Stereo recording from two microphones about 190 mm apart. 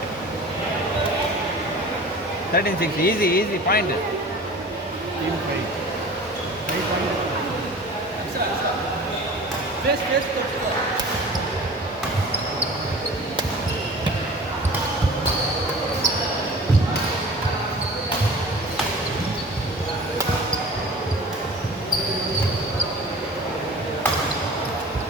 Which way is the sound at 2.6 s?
55° left (ahead or behind).